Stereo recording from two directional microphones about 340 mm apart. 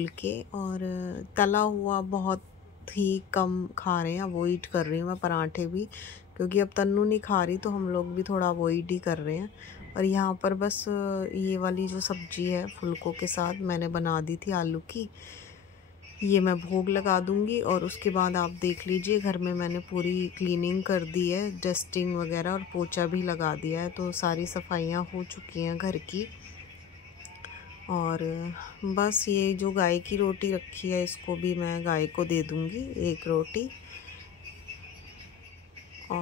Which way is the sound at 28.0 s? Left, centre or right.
Left.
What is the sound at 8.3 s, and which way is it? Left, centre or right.
Speech, left.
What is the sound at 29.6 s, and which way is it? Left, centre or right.
Speech, left.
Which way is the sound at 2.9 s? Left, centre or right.
Centre.